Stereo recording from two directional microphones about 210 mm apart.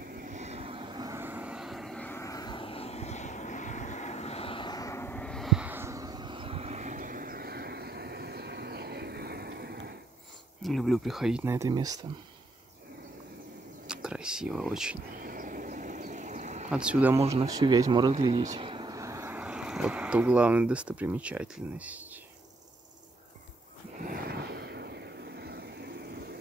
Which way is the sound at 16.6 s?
5° right (ahead or behind).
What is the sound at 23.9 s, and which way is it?
Vehicle, 40° right (ahead or behind).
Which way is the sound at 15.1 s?
40° right (ahead or behind).